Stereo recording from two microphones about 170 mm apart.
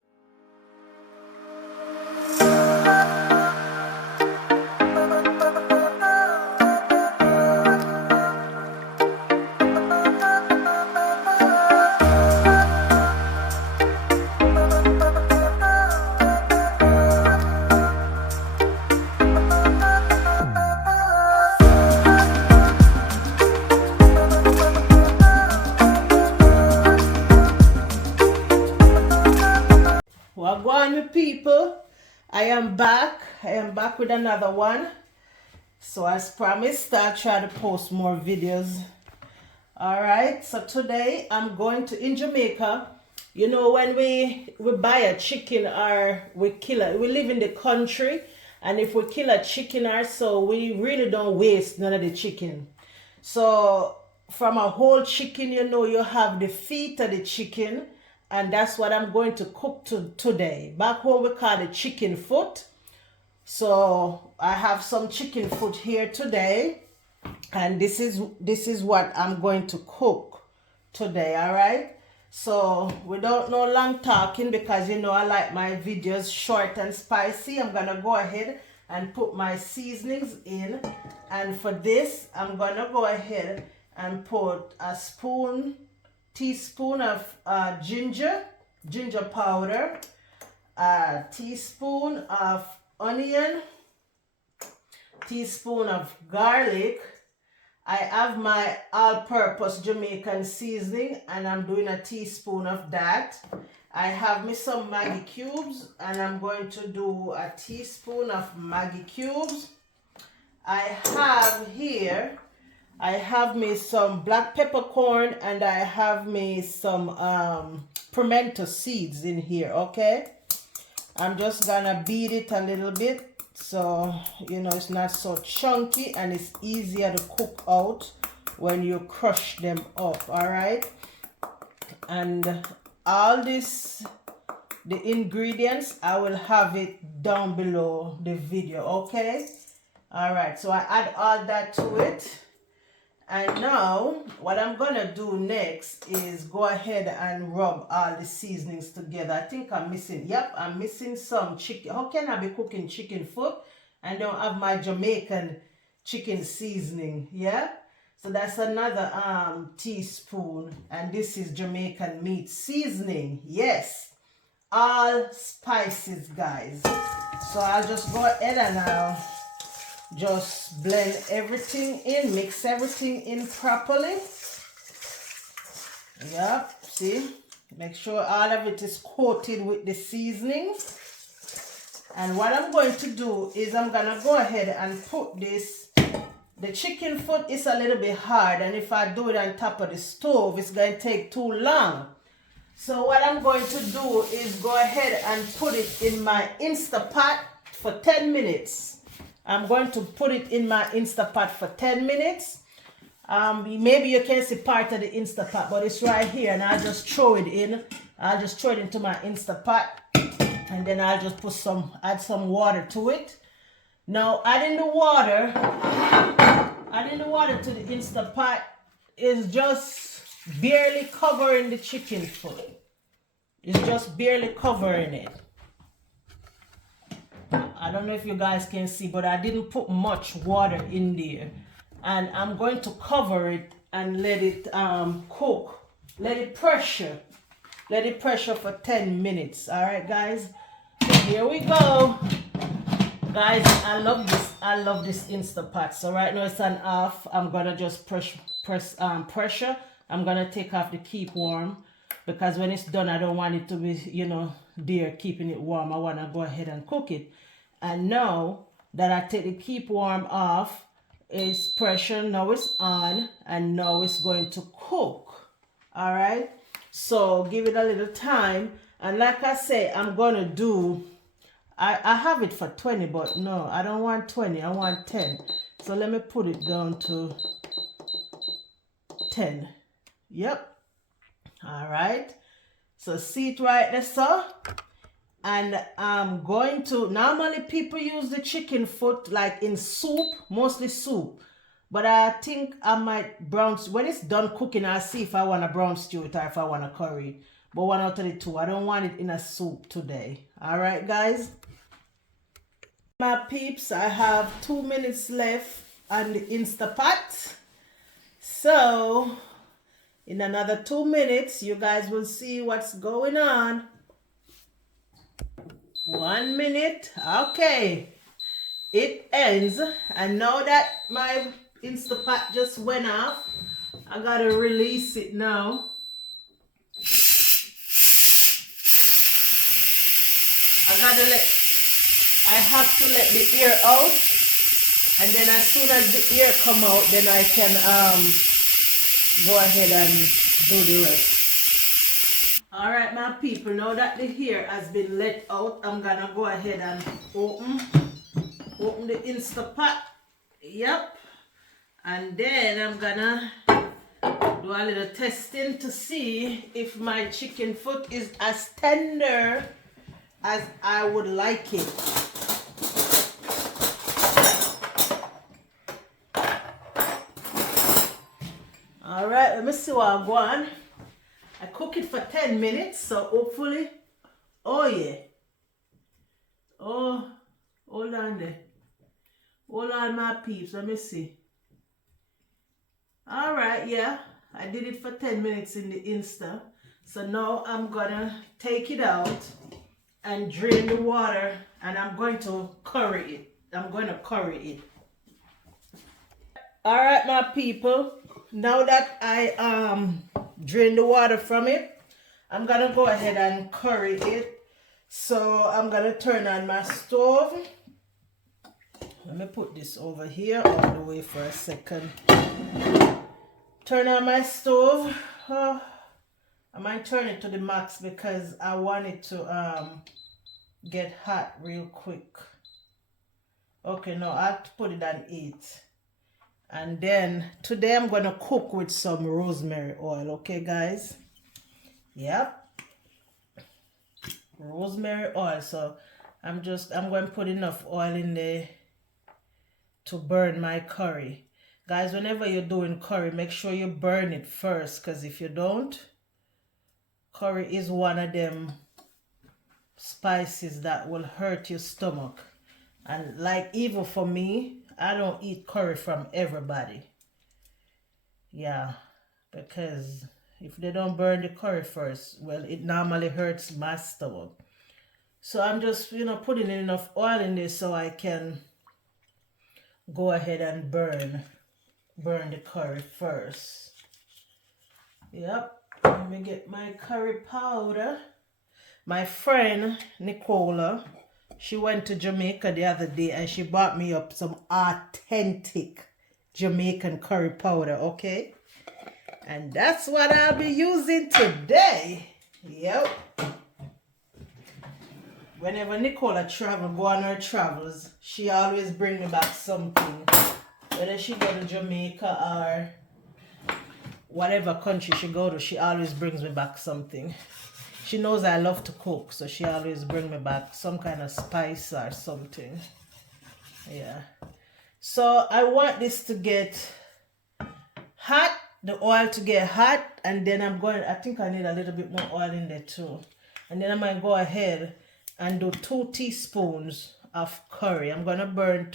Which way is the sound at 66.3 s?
35° right (ahead or behind).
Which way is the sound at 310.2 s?
30° right (ahead or behind).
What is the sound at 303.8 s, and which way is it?
Speech, 25° right (ahead or behind).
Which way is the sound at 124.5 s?
30° right (ahead or behind).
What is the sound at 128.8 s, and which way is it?
Speech, 35° right (ahead or behind).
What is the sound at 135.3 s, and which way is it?
Speech, 35° right (ahead or behind).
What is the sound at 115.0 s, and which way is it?
Speech, 35° right (ahead or behind).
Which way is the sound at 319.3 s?
10° left (ahead or behind).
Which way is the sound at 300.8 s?
35° right (ahead or behind).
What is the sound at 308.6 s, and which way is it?
Speech, 25° right (ahead or behind).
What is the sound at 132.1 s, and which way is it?
Speech, 35° right (ahead or behind).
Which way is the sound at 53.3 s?
35° right (ahead or behind).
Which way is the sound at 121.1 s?
30° right (ahead or behind).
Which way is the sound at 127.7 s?
30° right (ahead or behind).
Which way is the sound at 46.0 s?
45° right (ahead or behind).